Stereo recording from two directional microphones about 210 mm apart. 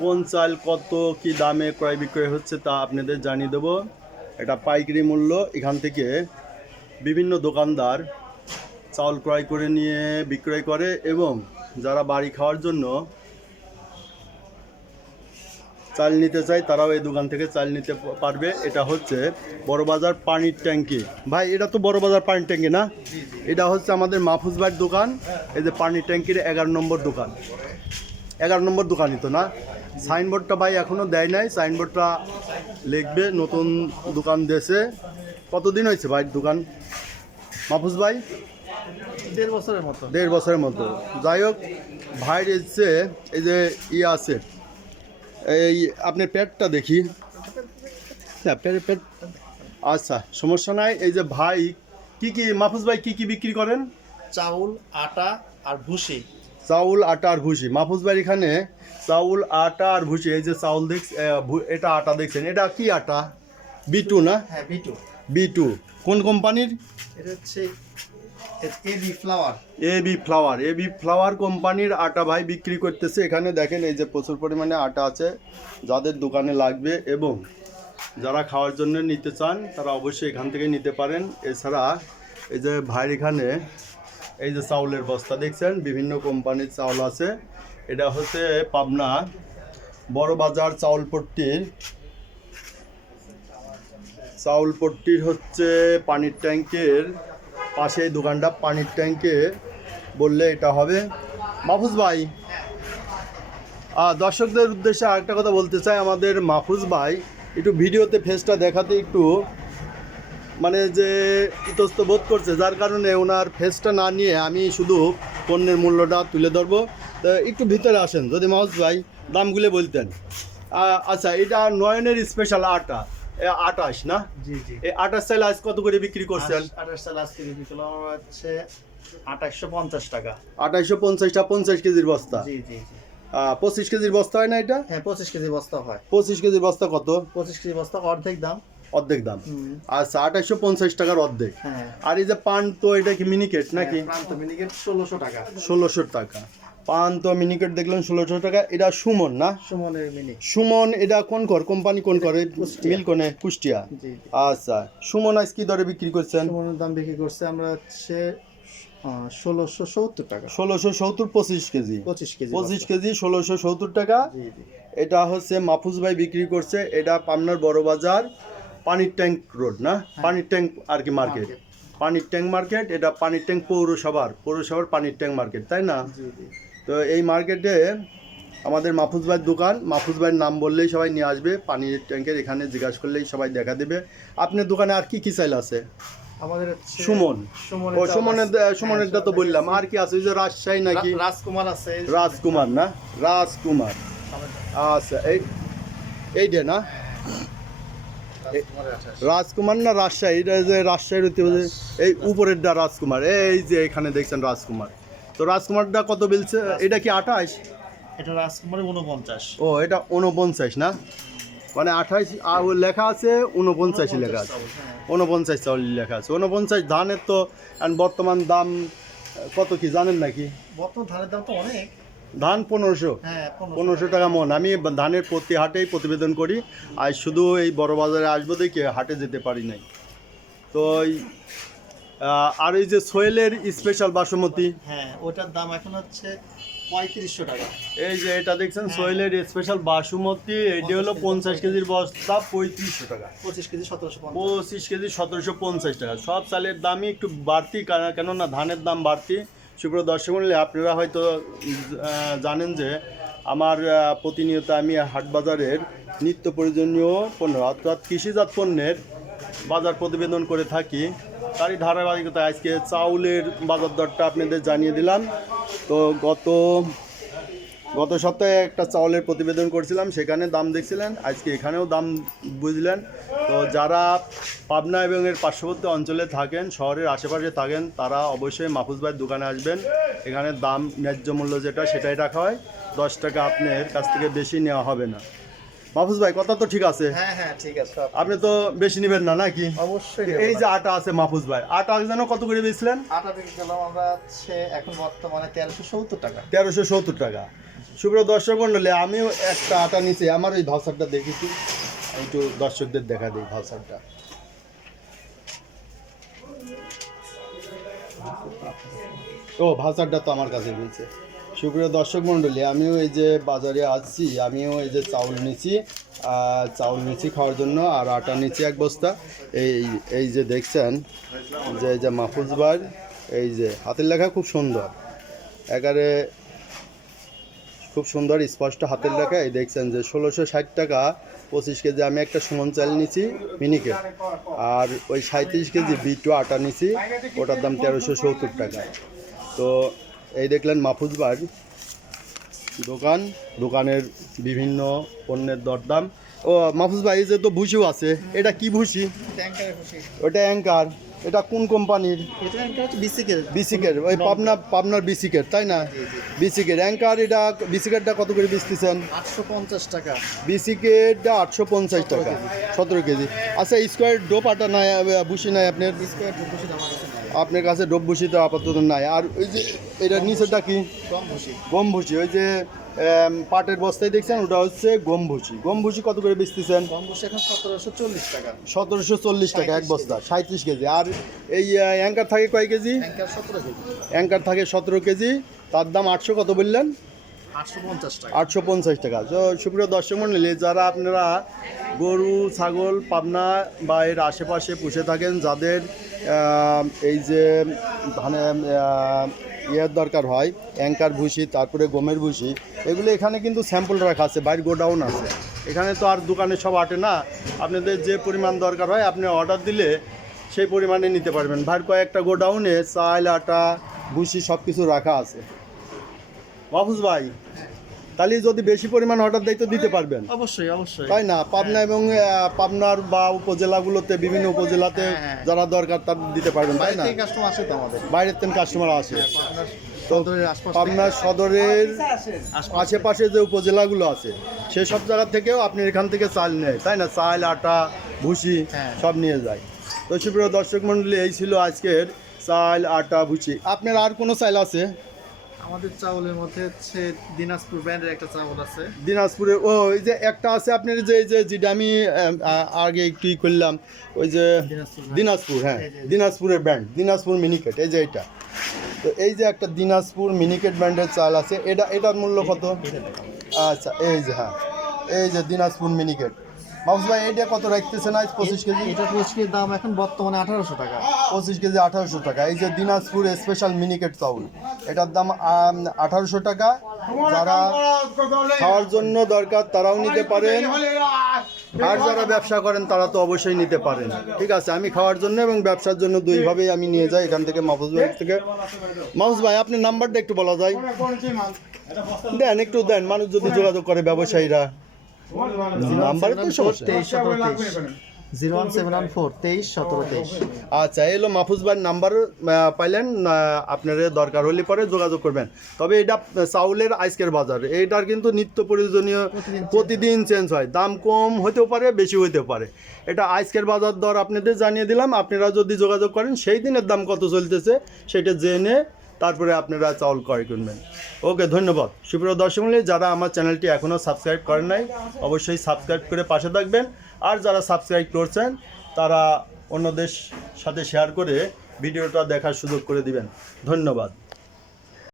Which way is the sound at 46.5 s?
25° right (ahead or behind).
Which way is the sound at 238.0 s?
Centre (ahead or behind).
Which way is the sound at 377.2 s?
50° right (ahead or behind).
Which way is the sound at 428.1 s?
20° right (ahead or behind).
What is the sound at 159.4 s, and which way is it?
Speech, 35° left (ahead or behind).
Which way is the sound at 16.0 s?
15° right (ahead or behind).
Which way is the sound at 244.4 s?
5° right (ahead or behind).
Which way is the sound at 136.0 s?
15° right (ahead or behind).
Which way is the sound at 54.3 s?
45° right (ahead or behind).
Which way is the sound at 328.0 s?
10° right (ahead or behind).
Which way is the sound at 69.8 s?
10° right (ahead or behind).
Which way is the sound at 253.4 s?
10° right (ahead or behind).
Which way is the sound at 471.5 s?
15° right (ahead or behind).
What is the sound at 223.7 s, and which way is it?
A man's voice, 20° right (ahead or behind).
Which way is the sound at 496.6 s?
30° left (ahead or behind).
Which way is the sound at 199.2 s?
20° right (ahead or behind).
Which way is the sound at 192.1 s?
15° right (ahead or behind).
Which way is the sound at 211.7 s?
10° left (ahead or behind).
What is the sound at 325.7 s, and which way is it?
Speech, 15° right (ahead or behind).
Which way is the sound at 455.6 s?
15° right (ahead or behind).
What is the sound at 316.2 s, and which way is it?
Speech, 25° right (ahead or behind).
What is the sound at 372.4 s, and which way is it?
Speech, 10° right (ahead or behind).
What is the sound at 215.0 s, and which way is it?
A man's voice, centre (ahead or behind).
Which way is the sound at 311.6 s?
30° right (ahead or behind).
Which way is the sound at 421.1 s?
15° right (ahead or behind).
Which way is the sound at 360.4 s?
15° right (ahead or behind).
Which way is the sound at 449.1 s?
10° right (ahead or behind).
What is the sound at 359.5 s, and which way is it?
Speech, 50° right (ahead or behind).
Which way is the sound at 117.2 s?
40° right (ahead or behind).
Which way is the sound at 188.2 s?
20° right (ahead or behind).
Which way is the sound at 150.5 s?
20° right (ahead or behind).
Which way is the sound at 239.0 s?
5° right (ahead or behind).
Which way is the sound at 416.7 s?
10° right (ahead or behind).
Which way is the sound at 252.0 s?
5° right (ahead or behind).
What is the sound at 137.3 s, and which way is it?
Speech, 25° left (ahead or behind).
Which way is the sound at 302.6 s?
20° right (ahead or behind).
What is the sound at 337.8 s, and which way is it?
Speech, 60° right (ahead or behind).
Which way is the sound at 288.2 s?
10° right (ahead or behind).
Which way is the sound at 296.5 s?
15° right (ahead or behind).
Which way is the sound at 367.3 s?
20° right (ahead or behind).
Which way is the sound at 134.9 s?
25° left (ahead or behind).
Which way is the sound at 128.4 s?
10° left (ahead or behind).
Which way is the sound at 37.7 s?
15° right (ahead or behind).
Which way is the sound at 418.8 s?
10° right (ahead or behind).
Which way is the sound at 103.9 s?
20° right (ahead or behind).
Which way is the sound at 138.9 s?
15° right (ahead or behind).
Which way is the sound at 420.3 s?
55° left (ahead or behind).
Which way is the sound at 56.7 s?
20° right (ahead or behind).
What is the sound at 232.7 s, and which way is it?
A man's voice, centre (ahead or behind).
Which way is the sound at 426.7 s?
45° left (ahead or behind).